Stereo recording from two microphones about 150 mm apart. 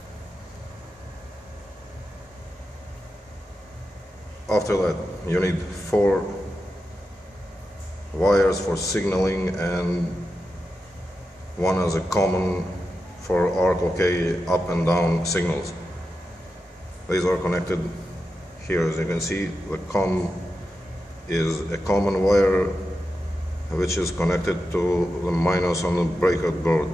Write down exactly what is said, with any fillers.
After that, you need four wires for signaling and one as a common for A R C O K up and down signals. These are connected here. As you can see, the COM is a common wire which is connected to the minus on the breakout board.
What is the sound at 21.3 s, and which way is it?
A man's voice, 20° left (ahead or behind).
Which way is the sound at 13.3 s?
10° left (ahead or behind).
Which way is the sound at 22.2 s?
Centre (ahead or behind).